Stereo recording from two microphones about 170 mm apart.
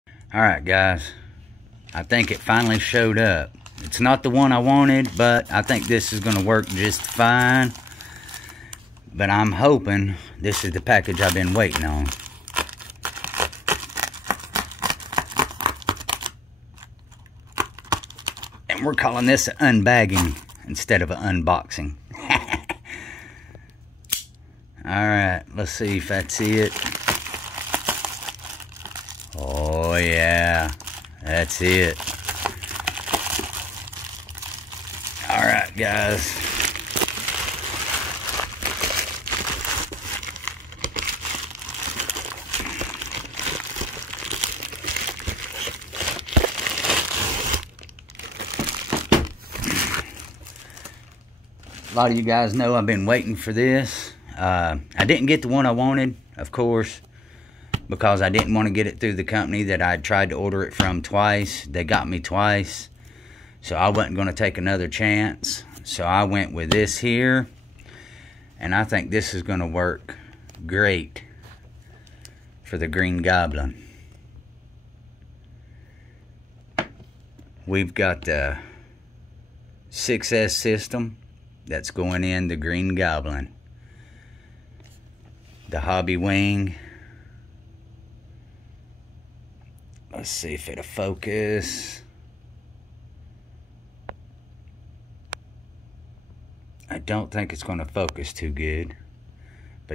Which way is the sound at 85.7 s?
Centre (ahead or behind).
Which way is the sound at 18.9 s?
Centre (ahead or behind).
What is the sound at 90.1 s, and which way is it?
Speech, centre (ahead or behind).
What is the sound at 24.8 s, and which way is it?
Speech, centre (ahead or behind).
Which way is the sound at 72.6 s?
5° left (ahead or behind).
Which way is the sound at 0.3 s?
5° right (ahead or behind).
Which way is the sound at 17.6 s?
20° right (ahead or behind).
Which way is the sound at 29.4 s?
15° left (ahead or behind).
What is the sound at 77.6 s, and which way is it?
Speech, centre (ahead or behind).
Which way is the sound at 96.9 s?
5° right (ahead or behind).